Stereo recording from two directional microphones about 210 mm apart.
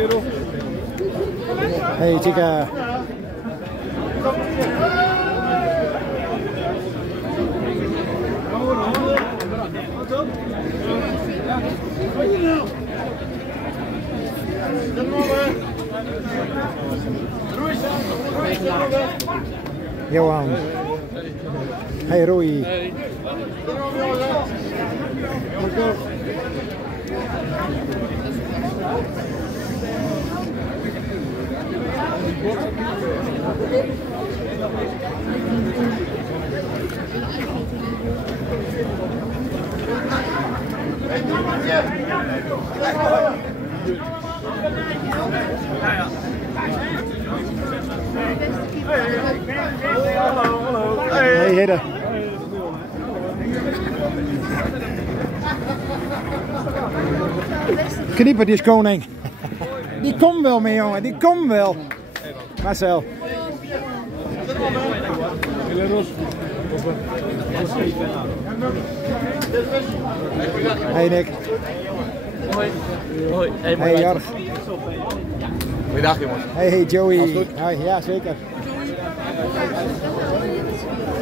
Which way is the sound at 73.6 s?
15° right (ahead or behind).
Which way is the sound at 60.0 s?
25° right (ahead or behind).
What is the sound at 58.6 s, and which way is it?
Speech, 20° right (ahead or behind).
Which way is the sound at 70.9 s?
15° right (ahead or behind).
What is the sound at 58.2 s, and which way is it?
Speech, centre (ahead or behind).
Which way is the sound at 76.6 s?
15° right (ahead or behind).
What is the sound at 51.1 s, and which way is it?
Speech, 5° left (ahead or behind).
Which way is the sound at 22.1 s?
20° right (ahead or behind).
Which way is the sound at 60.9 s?
15° right (ahead or behind).